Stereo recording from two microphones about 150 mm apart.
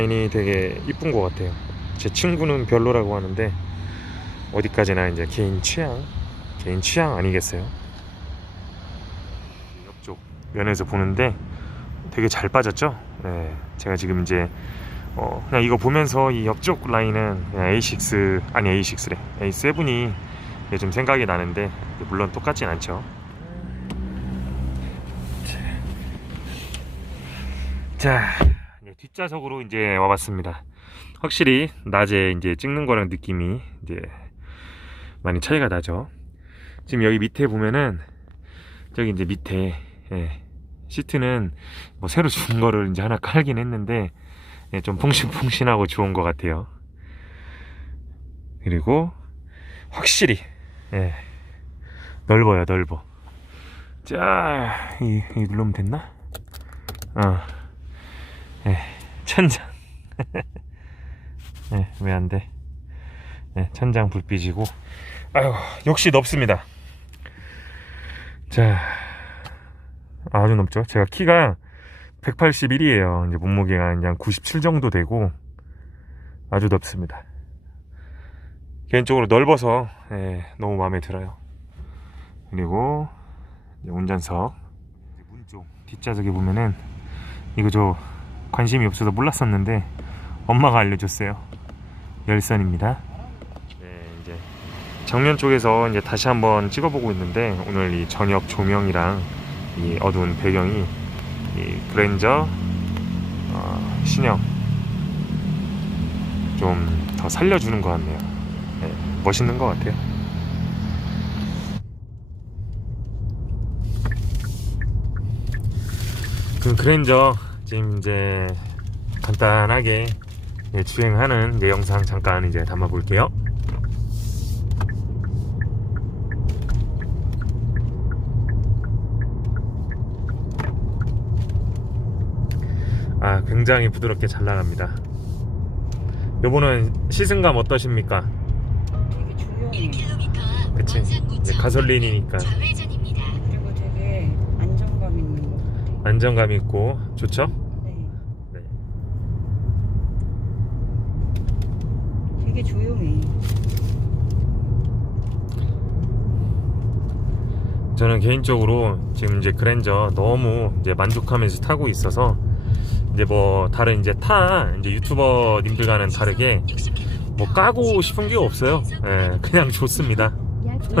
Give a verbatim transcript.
디자인이 되게 이쁜 것 같아요. 제 친구는 별로라고 하는데 어디까지나 이제 개인 취향 개인 취향 아니겠어요? 옆쪽 면에서 보는데 되게 잘 빠졌죠? 네, 제가 지금 이제 어 그냥 이거 보면서 이 옆쪽 라인은 그냥 에이 식스 아니 에이 식스래 에이 세븐이 좀 생각이 나는데 물론 똑같진 않죠. 자, 이제 뒷좌석으로 이제 와봤습니다. 확실히 낮에 이제 찍는 거랑 느낌이 이제 많이 차이가 나죠. 지금 여기 밑에 보면은 저기 이제 밑에 예, 시트는 뭐 새로 준 거를 이제 하나 깔긴 했는데 예, 좀 퐁신퐁신하고 좋은 것 같아요. 그리고 확실히 예, 넓어요, 넓어. 자, 이, 이 누르면 됐나? 어, 예, 천장. 예, 왜 안 돼? 예, 천장 불빛이고, 아유, 역시 넓습니다. 자, 아주 넓죠. 제가 키가 백팔십일이에요. 이제 몸무게가 그냥 구십칠 정도 되고 아주 넓습니다. 개인적으로 넓어서 예, 너무 마음에 들어요. 그리고 운전석 문 쪽 뒷좌석에 보면은 이거 저 관심이 없어서 몰랐었는데 엄마가 알려줬어요. 열선입니다. 네, 이제 정면 쪽에서 이제 다시 한번 찍어보고 있는데 오늘 이 저녁 조명이랑 이 어두운 배경이 이 그랜저 어, 신형 좀 더 살려주는 것 같네요. 네, 멋있는 것 같아요. 그 그랜저 지금 이제 간단하게 주행하는 내 영상 잠깐 이제 담아 볼게요. 아, 굉장히 부드럽게 잘 나갑니다. 요거는 시승감 어떠십니까? 되게 조용히 일 킬로미터 그치? 이제 가솔린이니까 좌회전입니다. 그리고 되게 안정감 있는 것 같아요. 안정감 있고 좋죠? 네. 네. 되게 조용해. 저는 개인적으로 지금 이제 그랜저 너무 이제 만족하면서 타고 있어서 이제 뭐 다른 이제 타 이제 유튜버님들과는 다르게 뭐 까고 싶은 게 없어요. 예, 그냥 좋습니다.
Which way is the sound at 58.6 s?
Centre (ahead or behind).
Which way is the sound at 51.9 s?
20° left (ahead or behind).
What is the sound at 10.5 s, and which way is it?
Speech, 10° left (ahead or behind).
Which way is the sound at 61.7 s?
15° right (ahead or behind).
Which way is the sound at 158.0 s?
35° left (ahead or behind).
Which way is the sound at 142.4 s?
20° right (ahead or behind).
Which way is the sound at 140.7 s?
30° left (ahead or behind).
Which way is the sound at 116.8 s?
35° left (ahead or behind).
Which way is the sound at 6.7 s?
10° left (ahead or behind).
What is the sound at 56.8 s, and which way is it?
Mechanisms, 15° left (ahead or behind).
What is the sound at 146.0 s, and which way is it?
Speech, 30° left (ahead or behind).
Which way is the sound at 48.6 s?
Centre (ahead or behind).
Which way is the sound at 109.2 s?
5° left (ahead or behind).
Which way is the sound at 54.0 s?
Centre (ahead or behind).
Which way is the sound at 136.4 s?
30° left (ahead or behind).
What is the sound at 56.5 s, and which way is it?
Typing, 25° left (ahead or behind).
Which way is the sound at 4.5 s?
Centre (ahead or behind).